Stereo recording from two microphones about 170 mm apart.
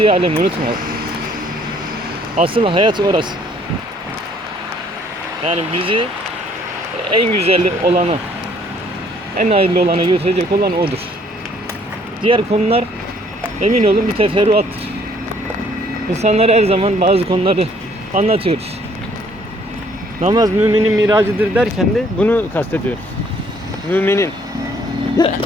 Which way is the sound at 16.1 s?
40° right (ahead or behind).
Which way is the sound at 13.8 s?
30° right (ahead or behind).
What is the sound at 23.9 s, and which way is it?
Speech, 15° left (ahead or behind).